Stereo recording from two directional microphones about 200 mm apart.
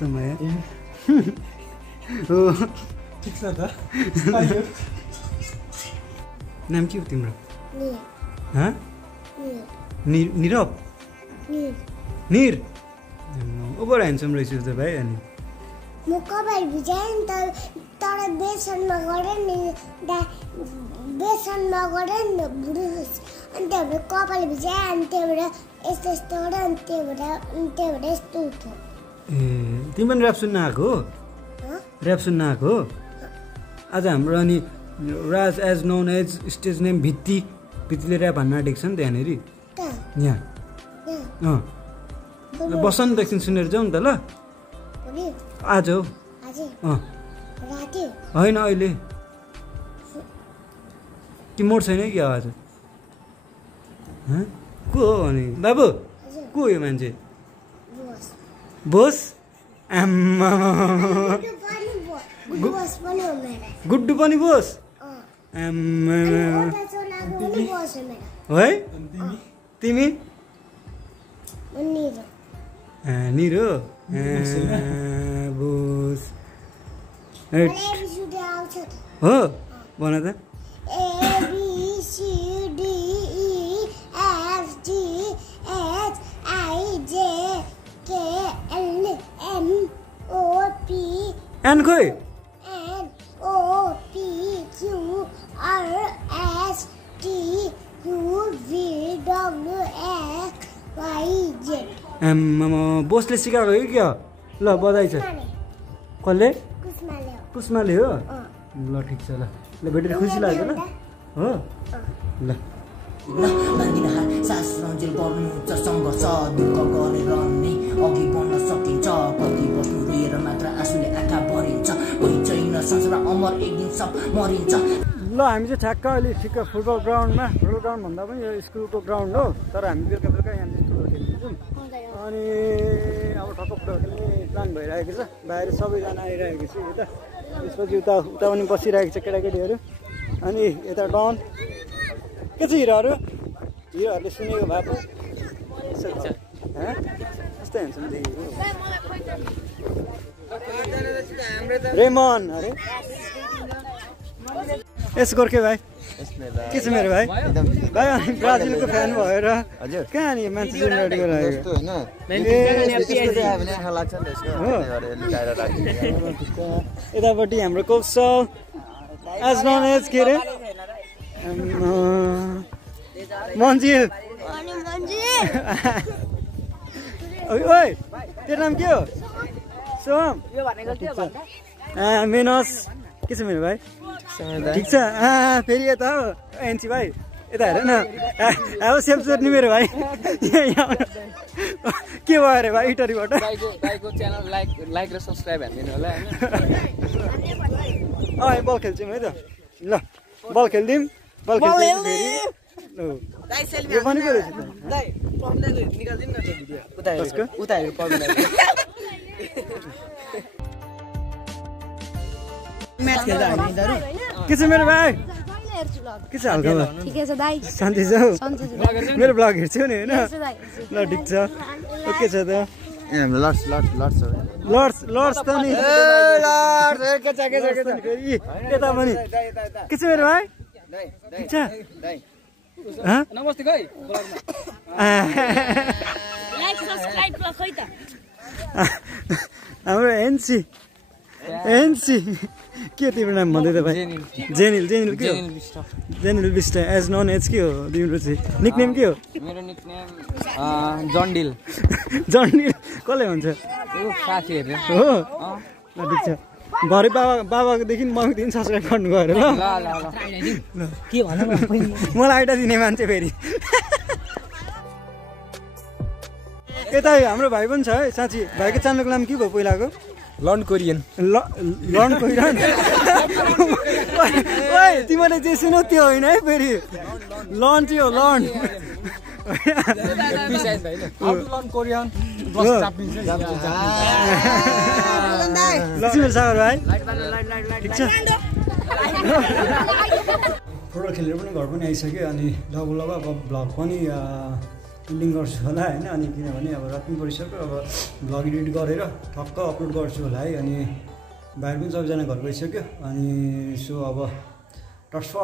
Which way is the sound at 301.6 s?
Centre (ahead or behind).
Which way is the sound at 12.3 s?
5° right (ahead or behind).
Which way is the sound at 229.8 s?
10° left (ahead or behind).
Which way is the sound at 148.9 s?
40° right (ahead or behind).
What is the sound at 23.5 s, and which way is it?
A child's voice, 5° right (ahead or behind).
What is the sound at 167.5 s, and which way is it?
Speech, 15° right (ahead or behind).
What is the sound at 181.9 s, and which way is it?
Speech, 15° right (ahead or behind).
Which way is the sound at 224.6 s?
15° right (ahead or behind).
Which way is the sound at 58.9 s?
5° right (ahead or behind).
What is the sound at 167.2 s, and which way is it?
Speech, 30° right (ahead or behind).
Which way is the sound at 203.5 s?
25° right (ahead or behind).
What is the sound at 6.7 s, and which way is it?
Child singing, centre (ahead or behind).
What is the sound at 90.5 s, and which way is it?
Child singing, centre (ahead or behind).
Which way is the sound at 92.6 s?
Centre (ahead or behind).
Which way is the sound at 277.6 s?
30° left (ahead or behind).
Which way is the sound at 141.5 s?
55° right (ahead or behind).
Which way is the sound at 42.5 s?
5° left (ahead or behind).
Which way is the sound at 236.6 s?
30° right (ahead or behind).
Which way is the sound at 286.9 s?
20° left (ahead or behind).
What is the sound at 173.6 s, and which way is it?
Speech, 5° right (ahead or behind).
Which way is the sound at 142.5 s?
25° left (ahead or behind).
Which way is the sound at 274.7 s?
5° right (ahead or behind).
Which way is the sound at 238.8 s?
10° right (ahead or behind).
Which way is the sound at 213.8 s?
55° left (ahead or behind).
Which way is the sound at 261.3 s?
Centre (ahead or behind).